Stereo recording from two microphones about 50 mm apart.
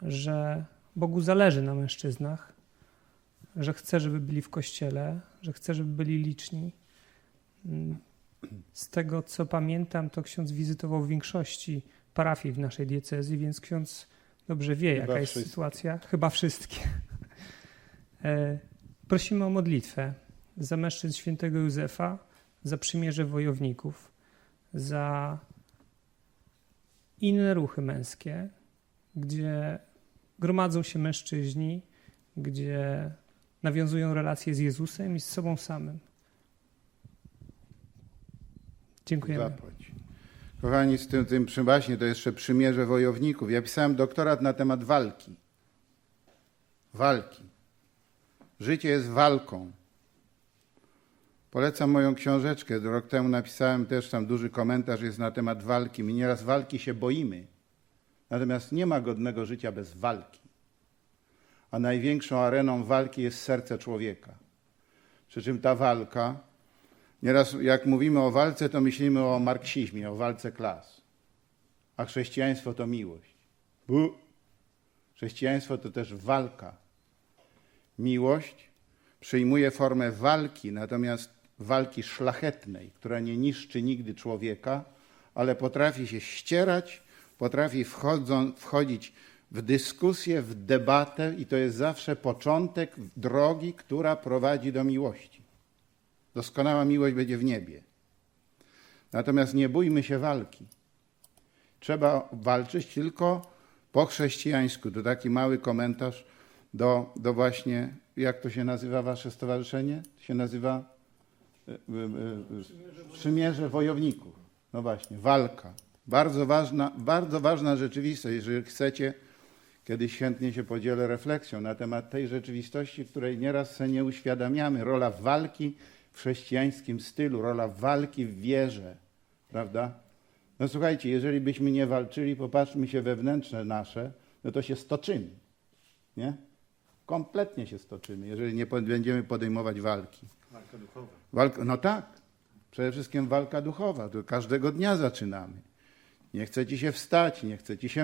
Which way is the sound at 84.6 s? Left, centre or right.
Right.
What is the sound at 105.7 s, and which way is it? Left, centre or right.
A man's voice, right.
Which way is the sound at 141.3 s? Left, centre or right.
Right.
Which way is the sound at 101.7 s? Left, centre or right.
Right.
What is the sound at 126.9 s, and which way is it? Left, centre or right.
A man's voice, right.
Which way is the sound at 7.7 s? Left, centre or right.
Right.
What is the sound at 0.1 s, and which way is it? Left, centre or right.
Speech, right.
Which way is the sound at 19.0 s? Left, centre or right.
Right.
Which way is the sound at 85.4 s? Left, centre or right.
Right.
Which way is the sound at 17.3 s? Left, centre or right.
Centre.